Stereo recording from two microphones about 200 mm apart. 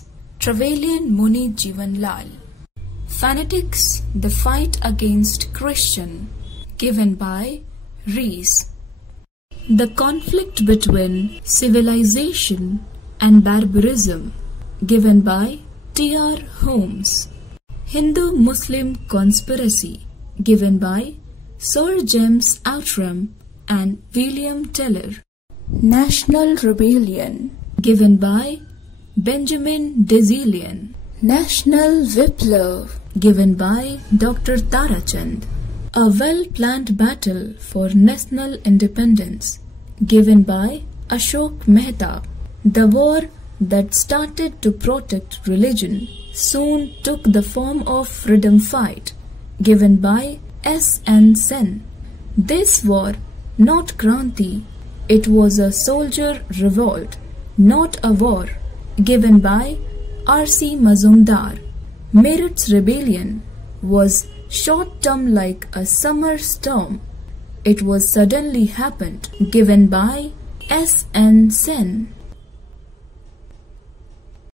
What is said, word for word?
Trevelyan Muni Jivanlal. Fanatics, the fight against Christian, given by Rees. The conflict between civilization and barbarism, given by T R Holmes. Hindu-Muslim conspiracy, given by Sir James Outram and William Teller. National rebellion, given by Benjamin Disraeli. National Viplav, given by Doctor Tarachand. A well-planned battle for national independence, given by Ashok Mehta. The war that started to protect religion soon took the form of freedom fight, given by S N Sen. This war, not Kranti, it was a soldier revolt, not a war, given by R C Mazumdar. Meerut's rebellion was short-term like a summer storm. It was suddenly happened, given by S N Sen.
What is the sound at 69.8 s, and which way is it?
A woman's voice, 70° left (ahead or behind).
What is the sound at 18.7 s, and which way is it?
A woman's voice, 90° left.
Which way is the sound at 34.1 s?
80° left.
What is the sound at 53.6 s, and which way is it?
A woman's voice, 60° left (ahead or behind).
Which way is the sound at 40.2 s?
55° left (ahead or behind).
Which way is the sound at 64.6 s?
60° left (ahead or behind).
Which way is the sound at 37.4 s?
55° left (ahead or behind).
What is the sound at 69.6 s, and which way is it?
A woman's voice, 45° left (ahead or behind).